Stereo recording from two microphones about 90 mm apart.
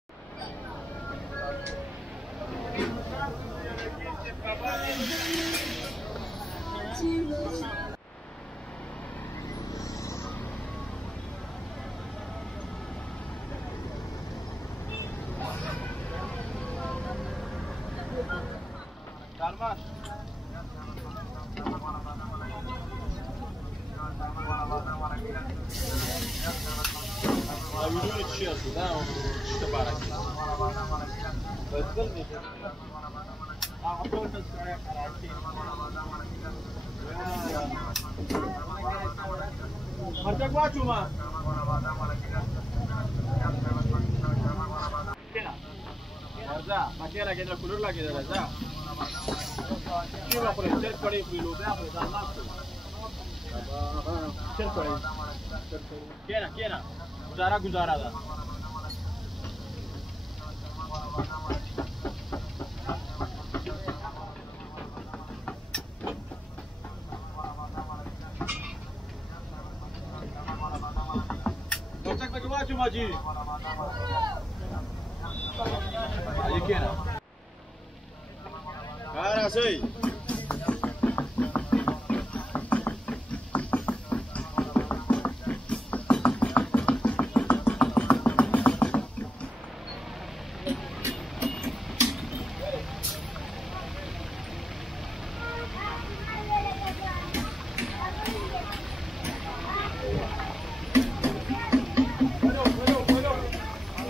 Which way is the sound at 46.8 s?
Centre (ahead or behind).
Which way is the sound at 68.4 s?
15° left (ahead or behind).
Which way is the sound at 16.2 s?
10° left (ahead or behind).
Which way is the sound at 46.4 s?
Centre (ahead or behind).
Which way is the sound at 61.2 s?
20° left (ahead or behind).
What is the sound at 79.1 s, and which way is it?
Music, 5° left (ahead or behind).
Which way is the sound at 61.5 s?
5° left (ahead or behind).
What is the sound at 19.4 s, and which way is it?
Vehicle, centre (ahead or behind).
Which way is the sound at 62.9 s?
Centre (ahead or behind).